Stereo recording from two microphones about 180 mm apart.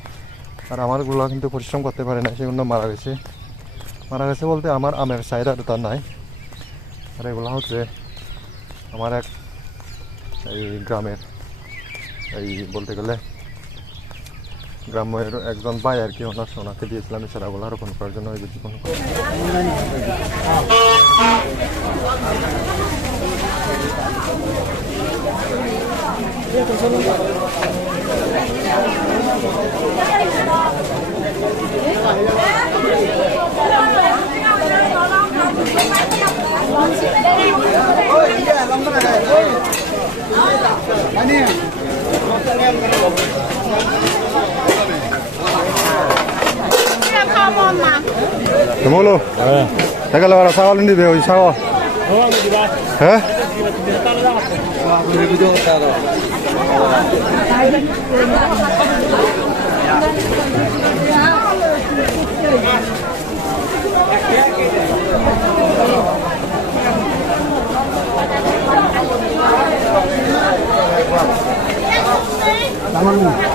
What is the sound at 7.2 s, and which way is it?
Speech, 15° right (ahead or behind).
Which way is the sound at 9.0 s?
5° right (ahead or behind).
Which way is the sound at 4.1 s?
5° right (ahead or behind).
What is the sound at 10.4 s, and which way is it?
Speech, 20° right (ahead or behind).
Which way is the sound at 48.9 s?
10° left (ahead or behind).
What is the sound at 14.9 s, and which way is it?
Speech, 10° right (ahead or behind).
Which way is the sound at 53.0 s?
5° left (ahead or behind).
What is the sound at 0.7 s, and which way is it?
Speech, 5° right (ahead or behind).